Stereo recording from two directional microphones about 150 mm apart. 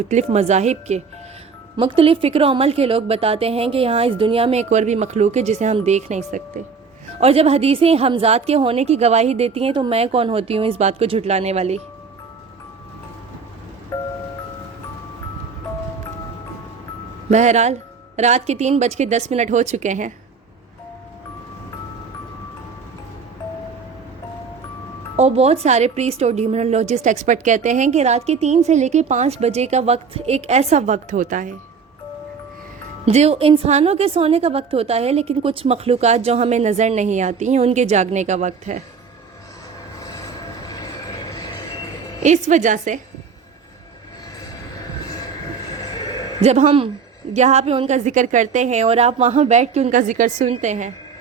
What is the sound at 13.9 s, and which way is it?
Music, 15° left (ahead or behind).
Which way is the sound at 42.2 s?
50° right (ahead or behind).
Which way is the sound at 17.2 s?
50° right (ahead or behind).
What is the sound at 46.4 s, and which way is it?
A woman's voice, 45° right (ahead or behind).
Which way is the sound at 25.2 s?
45° right (ahead or behind).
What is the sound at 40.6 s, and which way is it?
Train, 25° left (ahead or behind).